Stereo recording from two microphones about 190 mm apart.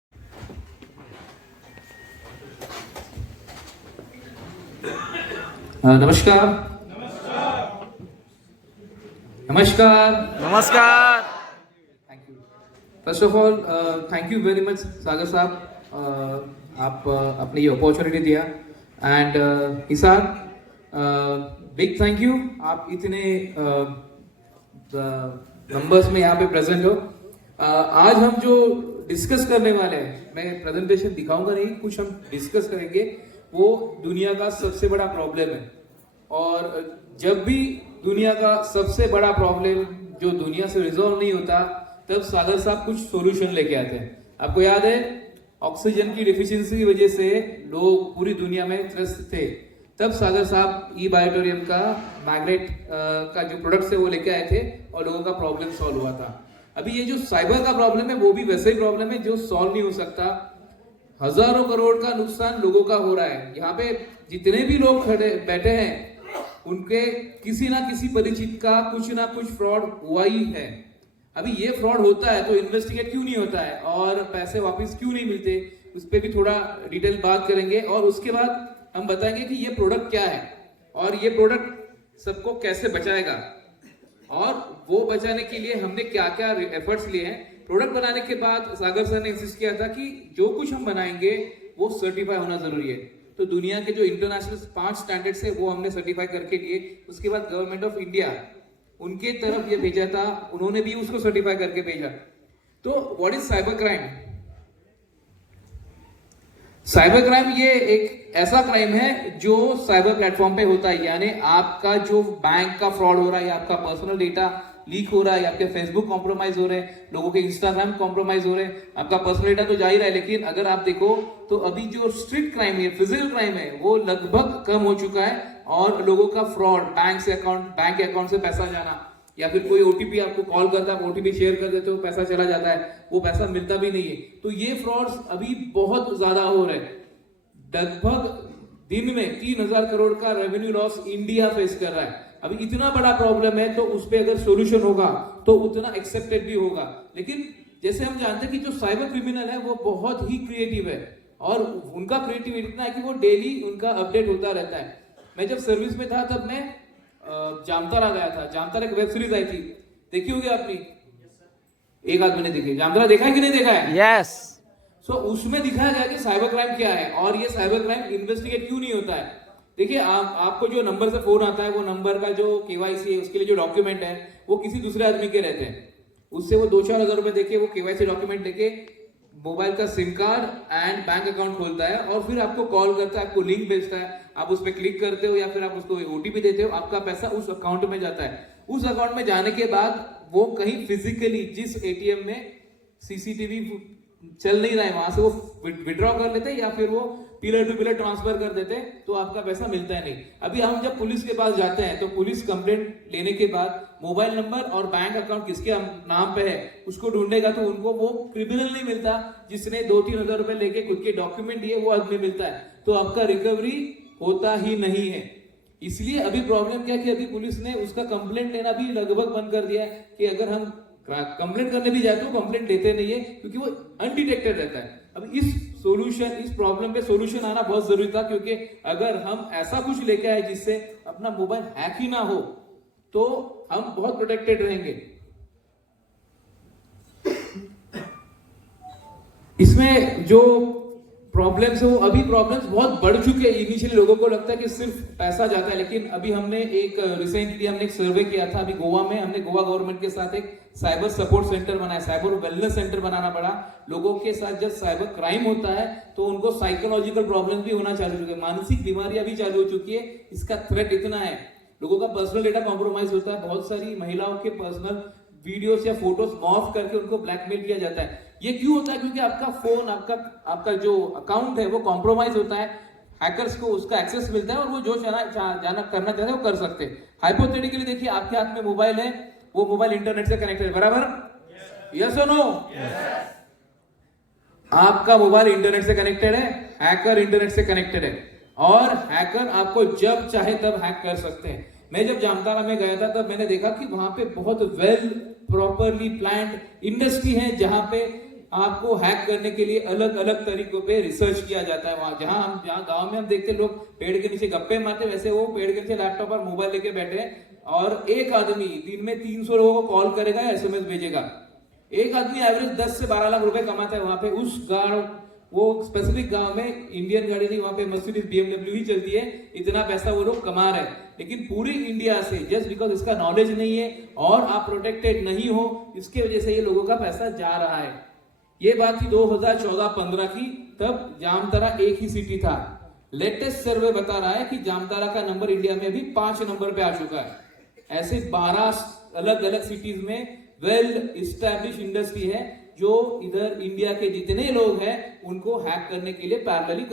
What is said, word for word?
नमस्कार नमस्कार नमस्कार thank you first of all thank you very much सागर साहब, uh, आप uh, अपने ये अपॉर्चुनिटी दिया and Isar big thank you, आप इतने नंबर्स uh, में यहाँ पे प्रेजेंट हो। uh, आज हम जो डिस्कस करने वाले हैं, मैं प्रेजेंटेशन दिखाऊंगा नहीं, कुछ हम डिस्कस करेंगे, वो दुनिया का सबसे बड़ा प्रॉब्लम है। और जब भी दुनिया का सबसे बड़ा प्रॉब्लम जो दुनिया से रिजॉल्व नहीं होता, तब सागर साहब कुछ सॉल्यूशन लेके आते हैं। आपको याद है ऑक्सीजन की डिफिशियंसी की वजह से लोग पूरी दुनिया में त्रस्त थे, तब सागर साहब ई बायोटोरियम का मैग्नेट का जो प्रोडक्ट है वो लेके आए थे और लोगों का प्रॉब्लम सॉल्व हुआ था। अभी ये जो साइबर का प्रॉब्लम है वो भी वैसे ही प्रॉब्लम है जो सॉल्व नहीं हो सकता। हजारों करोड़ का नुकसान लोगों का हो रहा है। यहाँ पे जितने भी लोग खड़े बैठे हैं उनके किसी ना किसी परिचित का कुछ ना कुछ फ्रॉड हुआ ही है। अभी ये फ्रॉड होता है तो इन्वेस्टिगेट क्यों नहीं होता है और पैसे वापस क्यों नहीं मिलते, उस पर भी थोड़ा डिटेल बात करेंगे। और उसके बाद हम बताएंगे कि ये प्रोडक्ट क्या है और ये प्रोडक्ट सबको कैसे बचाएगा और वो बचाने के लिए हमने क्या क्या एफर्ट्स लिए हैं। प्रोडक्ट बनाने के बाद सागर सर ने इंसिस्ट किया था कि जो कुछ हम बनाएंगे वो सर्टिफाई होना जरूरी है, तो दुनिया के जो इंटरनेशनल पांच स्टैंडर्ड्स है वो हमने सर्टिफाई करके दिए। उसके बाद गवर्नमेंट ऑफ इंडिया उनके तरफ ये भेजा था, उन्होंने भी उसको सर्टिफाई करके भेजा। तो what is cyber crime? Cyber crime ये एक ऐसा क्राइम है जो साइबर प्लेटफॉर्म पे होता है, यानी आपका जो बैंक का फ्रॉड हो रहा है, आपका पर्सनल डेटा लीक हो रहा है, आपके फेसबुक कॉम्प्रोमाइज हो रहे हैं, लोगों के इंस्टाग्राम कॉम्प्रोमाइज हो रहे हैं, आपका पर्सनल डेटा तो जा ही रहा है। लेकिन अगर आप देखो तो अभी जो स्ट्रीट क्राइम है, फिजिकल क्राइम है, वो लगभग कम हो चुका है और लोगों का फ्रॉड, बैंक से अकाउंट बैंक अकाउंट से पैसा जाना या फिर कोई ओटीपी आपको कॉल करता है, ओटीपी शेयर कर देते हो, पैसा चला जाता है, वो पैसा मिलता भी नहीं है। तो ये फ्रॉड्स अभी बहुत ज्यादा हो रहे हैं। लगभग दिन में तीन हजार करोड़ का रेवेन्यू लॉस इंडिया फेस कर रहा है। अभी इतना बड़ा प्रॉब्लम है तो उस पर अगर सॉल्यूशन होगा तो उतना एक्सेप्टेड भी होगा। लेकिन जैसे हम जानते हैं कि जो साइबर क्रिमिनल है वो बहुत ही क्रिएटिव है और उनका क्रिएटिव इतना है कि वो डेली उनका अपडेट होता रहता है। मैं जब सर्विस में था तब मैं जामतारा गया था। जामतारा एक वेब सीरीज आई थी, देखी होगी आपने? एक आदमी ने देखी। जामतारा देखा है कि नहीं देखा है? यस। सो उसमें दिखाया गया कि साइबर क्राइम क्या है और ये साइबर क्राइम इन्वेस्टिगेट क्यों नहीं होता है। देखिए आप, आपको जो नंबर से फोन आता है वो नंबर का जो केवाईसी है, उसके लिए जो डॉक्यूमेंट है वो किसी दूसरे आदमी के रहते हैं। उससे वो दो चार हजार रुपए देके वो केवाईसी डॉक्यूमेंट लेके मोबाइल का SIM card and bank account खोलता है और फिर आपको कॉल करता है, आपको लिंक भेजता है, आप उस पर क्लिक करते हो या फिर आप उसको ओटीपी देते हो, आपका पैसा उस अकाउंट में जाता है। उस अकाउंट में जाने के बाद वो कहीं फिजिकली जिस एटीएम में सीसीटीवी चल नहीं रहा है वहां से वो विड्रॉ कर लेते या फिर वो पिलर टू पिलर ट्रांसफर कर देते, तो आपका पैसा मिलता है नहीं। अभी हम जब पुलिस के पास जाते हैं तो पुलिस कंप्लेंट लेने के बाद मोबाइल नंबर और बैंक अकाउंट किसके नाम पे है उसको ढूंढेगा, तो उनको वो क्रिमिनल नहीं मिलता जिसने दो तीन हजार रुपए लेके खुद के डॉक्यूमेंट दिए वो आदमी मिलता है, तो आपका रिकवरी होता ही नहीं है। इसलिए अभी प्रॉब्लम क्या कि अभी पुलिस ने उसका कंप्लेंट लेना भी लगभग बंद कर दिया है कि अगर हम कंप्लेंट करने भी जाए तो कंप्लेंट लेते नहीं है क्योंकि वो अनडिटेक्टेड रहता है। अब इस सॉल्यूशन इस प्रॉब्लम पे सॉल्यूशन आना बहुत जरूरी था, क्योंकि अगर हम ऐसा कुछ लेके आए जिससे अपना मोबाइल हैक ही ना हो तो हम बहुत प्रोटेक्टेड रहेंगे। इसमें जो प्रॉब्लम्स है वो अभी प्रॉब्लम्स बहुत बढ़ चुके हैं। इनिशियली लोगों को लगता है कि सिर्फ पैसा जाता है, लेकिन अभी हमने एक रिसेंटली हमने एक सर्वे किया था अभी गोवा में, हमने गोवा गवर्नमेंट के साथ एक साइबर सपोर्ट सेंटर बनाया, साइबर वेलनेस सेंटर बनाना पड़ा। लोगों के साथ जब साइबर क्राइम होता है तो उनको साइकोलॉजिकल प्रॉब्लम भी होना चालू हो चुके हैं, मानसिक बीमारियां भी चालू हो चुकी है। इसका थ्रेट इतना है, लोगों का पर्सनल डेटा कॉम्प्रोमाइज होता है, बहुत सारी महिलाओं के पर्सनल वीडियोस या फोटोज मॉर्फ करके उनको ब्लैकमेल किया जाता है। ये क्यों होता है? क्योंकि आपका फोन आपका आपका जो अकाउंट है वो कॉम्प्रोमाइज होता है, हैकर्स को उसका एक्सेस मिलता है और वो जो जाना जाना करना चाहते हैं वो कर सकते हैं। हाइपोथेटिकली देखिए, आपके हाथ में मोबाइल है, वो मोबाइल इंटरनेट से कनेक्टेड है, बराबर? यस और नो? आपका मोबाइल इंटरनेट से कनेक्टेड है, हैकर इंटरनेट से कनेक्टेड है और हैकर आपको जब चाहे तब हैक कर सकते हैं। मैं जब जामताड़ा में गया था तब मैंने देखा कि वहां पे बहुत वेल प्रॉपरली प्लान्ड इंडस्ट्री है जहां पे आपको हैक करने के लिए अलग अलग तरीकों पे रिसर्च किया जाता है। वहां जहां हम जहां गांव में हम देखते लोग पेड़ के नीचे गप्पे मारते, वैसे वो पेड़ के नीचे लैपटॉप और मोबाइल लेके बैठे हैं और एक आदमी दिन में तीन सौ लोगों को कॉल करेगा या एसएमएस भेजेगा। एक आदमी एवरेज दस से बारह लाख रुपए कमाता है वहां पे। उस गांव वो स्पेसिफिक गांव में इंडियन गाड़ी नहीं, वहां पे मर्सिडीज बीएमडब्ल्यू ही चलती है, इतना पैसा वो लोग कमा रहे हैं। लेकिन पूरी इंडिया से जस्ट बिकॉज इसका नॉलेज नहीं है और आप प्रोटेक्टेड नहीं हो, इसके वजह से ये लोगों का पैसा जा रहा है। ये बात थी दो हज़ार चौदह पंद्रह की, तब जामताड़ा एक ही सिटी था। लेटेस्ट सर्वे बता रहा है कि जामताड़ा का नंबर इंडिया में अभी पांच नंबर पे आ चुका है। ऐसे बारह अलग अलग सिटीज में वेल इस्टेब्लिश इंडस्ट्री है जो इधर इंडिया के जितने लोग हैं उनको हैक करने के लिए पैरेलली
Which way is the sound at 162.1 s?
40° right (ahead or behind).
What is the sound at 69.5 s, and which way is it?
A man's voice, 50° right (ahead or behind).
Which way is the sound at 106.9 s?
70° right (ahead or behind).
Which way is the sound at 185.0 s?
60° right (ahead or behind).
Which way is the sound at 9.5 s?
85° right.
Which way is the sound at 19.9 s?
80° right.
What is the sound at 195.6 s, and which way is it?
A man's voice, 50° right (ahead or behind).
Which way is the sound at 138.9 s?
40° right (ahead or behind).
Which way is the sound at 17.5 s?
75° right (ahead or behind).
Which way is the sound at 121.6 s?
70° right (ahead or behind).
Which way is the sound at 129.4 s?
45° right (ahead or behind).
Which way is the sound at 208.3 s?
40° right (ahead or behind).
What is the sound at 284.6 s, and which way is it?
A man's voice, 40° right (ahead or behind).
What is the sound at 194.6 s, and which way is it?
A man's voice, 60° right (ahead or behind).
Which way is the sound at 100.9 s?
85° right.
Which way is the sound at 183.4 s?
65° right (ahead or behind).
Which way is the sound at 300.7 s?
40° right (ahead or behind).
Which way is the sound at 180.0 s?
60° right (ahead or behind).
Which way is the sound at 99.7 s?
75° right (ahead or behind).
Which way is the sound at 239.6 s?
45° right (ahead or behind).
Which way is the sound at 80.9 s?
75° right (ahead or behind).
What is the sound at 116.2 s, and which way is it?
A man's voice, 65° right (ahead or behind).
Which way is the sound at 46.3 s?
40° right (ahead or behind).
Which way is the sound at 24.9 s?
45° right (ahead or behind).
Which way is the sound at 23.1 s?
40° right (ahead or behind).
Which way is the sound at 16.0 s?
40° right (ahead or behind).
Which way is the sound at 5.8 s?
70° right (ahead or behind).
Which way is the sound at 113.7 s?
65° right (ahead or behind).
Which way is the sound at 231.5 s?
35° right (ahead or behind).